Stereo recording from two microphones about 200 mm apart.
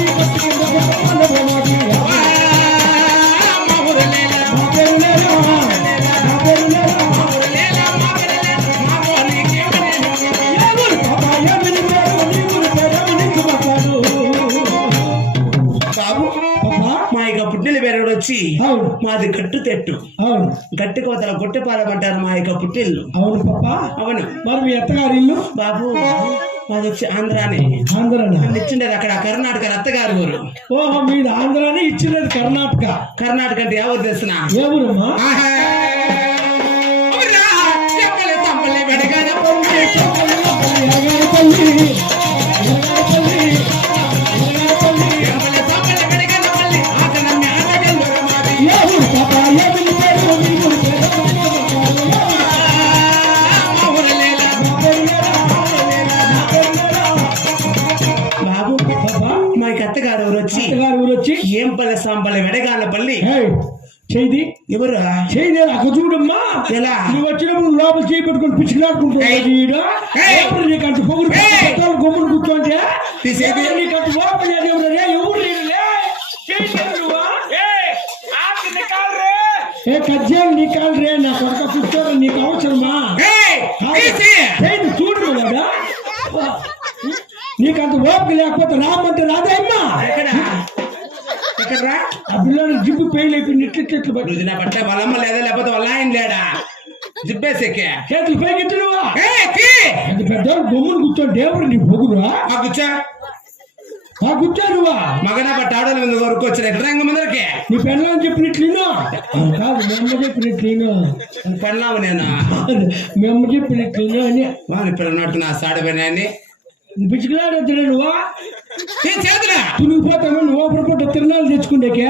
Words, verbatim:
మాది కట్టు తెట్టు అవును గట్టి కోతల గొట్టె పాలమంటారు మా యొక్క పుట్టిల్లు అవును పాపా అవును మరి మీ అత్తగారి ఇల్లు బాబు మాది వచ్చి ఆంధ్రానే ఆంధ్రానే ఇచ్చిండేది అక్కడ కర్ణాటక అత్తగారు ఊరు ఓహో మీది ఆంధ్రానే ఇచ్చిండేది కర్ణాటక కర్ణాటక అంటే ఎవరు తెలిసిన ఏ ఊరమ్మా ఏం పల్లె సాంపల్లె వెడగాల పల్లి చేయి ఎవరు చేయి అక్కడ చూడమ్మా ఎలా నువ్వు వచ్చినప్పుడు లోపల చేయి పెట్టుకొని పిచ్చిలాడుకుంటావు నీకంటే పొగురు గొమ్మను కూర్చోంటే నీకంటే లోపల ఎవరు ఏ కజ్జా నీ కాదు రే నా కొడుక కూర్చోరా నీకు అవసరమా చూడు కదా నీకంత ఓపిక లేకపోతే రామంటే రాదే అమ్మా ఎక్కడరా ఆ పిల్లలు జిప్పు పెయిల్ అయిపోయింది ఇట్లు ఇట్లు పట్టు నా పట్టే వాళ్ళమ్మ లేదా లేకపోతే వాళ్ళ ఆయన లేడా జిప్పేసేకే చేతులు పైకి నువ్వా పెద్ద బొమ్మను కూర్చో దేవుడు నీ పొగురా ఆ కూర్చో ఆ కూర్చో నువ్వా మగనా బట్ట ఆడల మీద వరకు వచ్చిన ఎట్రంగ ముందరకే నీ పెళ్ళని చెప్పినట్లేనా కాదు మీ అమ్మ చెప్పినట్లేనా పెళ్ళాము నేను మీ అమ్మ చెప్పినట్లేనా అని వాళ్ళ పిల్లనట్టు నా సాడపోయినాయని పిచ్చికలాడొద్దు నువ్వా తునిగిపోతాను నువ్వు పొరపాటు తిరణాలు తెచ్చుకుంటే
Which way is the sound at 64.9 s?
55° left (ahead or behind).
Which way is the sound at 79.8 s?
55° left (ahead or behind).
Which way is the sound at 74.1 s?
25° left (ahead or behind).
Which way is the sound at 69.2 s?
55° left (ahead or behind).